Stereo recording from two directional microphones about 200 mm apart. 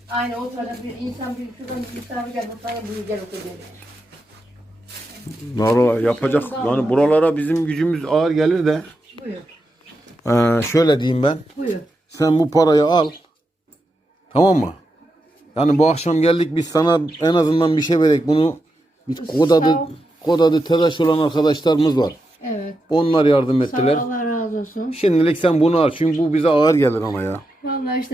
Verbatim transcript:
Aynı o sırada bir insan bir şuradan misafir gel, mutlaka bunu gel okuyor. Naro yapacak yani buralara bizim gücümüz ağır gelir de. Buyur. Ee, şöyle diyeyim ben. Buyur. Sen bu parayı al. Tamam mı? Yani bu akşam geldik biz sana en azından bir şey verek bunu bir kod adı, kod adı TEDAŞ olan arkadaşlarımız var. Evet. Onlar yardım ettiler. Sağ ol, Allah razı olsun. Şimdilik sen bunu al çünkü bu bize ağır gelir ama ya. Vallahi işte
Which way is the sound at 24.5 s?
40° left (ahead or behind).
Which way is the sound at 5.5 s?
15° left (ahead or behind).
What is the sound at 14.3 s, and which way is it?
A man's voice, 35° left (ahead or behind).